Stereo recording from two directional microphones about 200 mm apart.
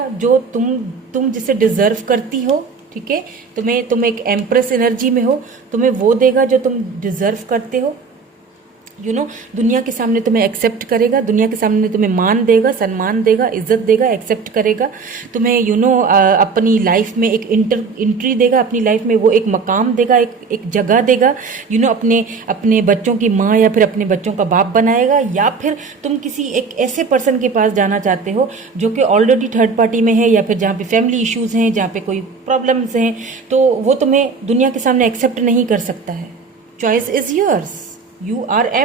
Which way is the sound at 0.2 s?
40° right (ahead or behind).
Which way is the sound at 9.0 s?
40° right (ahead or behind).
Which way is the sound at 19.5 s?
40° right (ahead or behind).